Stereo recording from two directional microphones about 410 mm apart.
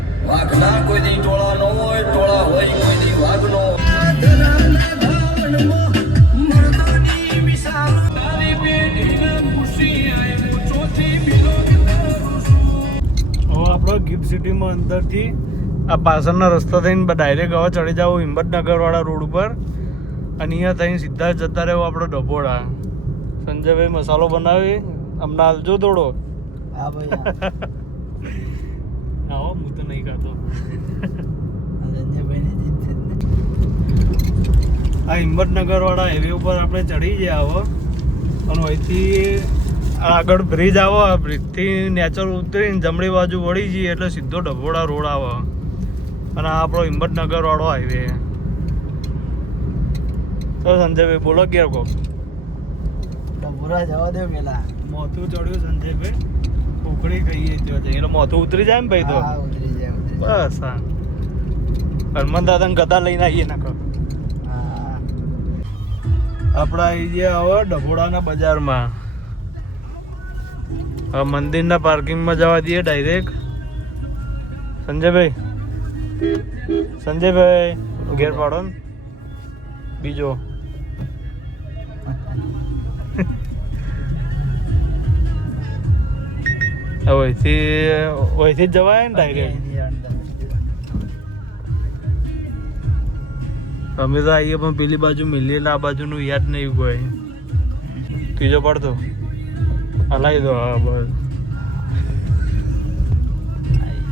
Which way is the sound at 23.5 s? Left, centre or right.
Right.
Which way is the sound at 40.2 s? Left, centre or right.
Centre.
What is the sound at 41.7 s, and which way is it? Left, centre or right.
Speech, centre.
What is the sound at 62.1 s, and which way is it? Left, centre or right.
Speech, centre.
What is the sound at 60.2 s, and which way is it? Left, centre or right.
Speech, centre.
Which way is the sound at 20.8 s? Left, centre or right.
Centre.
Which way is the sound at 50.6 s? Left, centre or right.
Centre.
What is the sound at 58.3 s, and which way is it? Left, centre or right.
Speech, right.